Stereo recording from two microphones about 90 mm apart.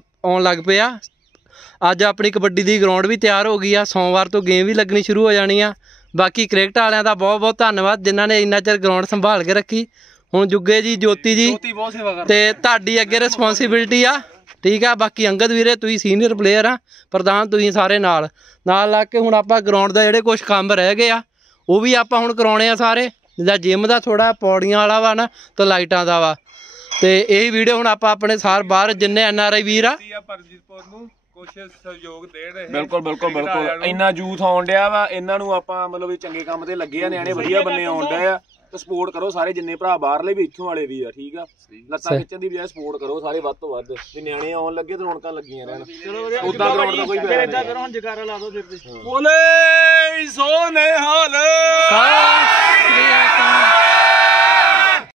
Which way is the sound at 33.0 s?
5° right (ahead or behind).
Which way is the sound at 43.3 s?
60° right (ahead or behind).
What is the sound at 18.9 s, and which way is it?
Speech, 30° right (ahead or behind).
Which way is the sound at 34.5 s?
5° left (ahead or behind).